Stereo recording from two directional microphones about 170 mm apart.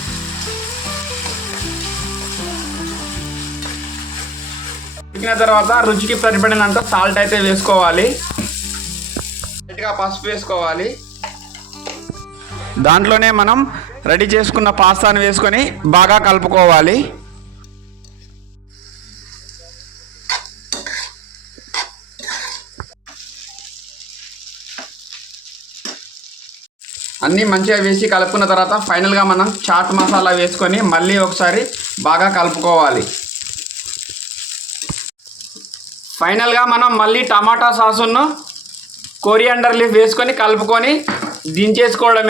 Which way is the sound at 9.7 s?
5° left (ahead or behind).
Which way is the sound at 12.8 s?
45° right (ahead or behind).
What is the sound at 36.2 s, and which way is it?
Speech, 5° left (ahead or behind).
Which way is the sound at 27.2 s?
5° left (ahead or behind).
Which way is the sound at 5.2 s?
5° left (ahead or behind).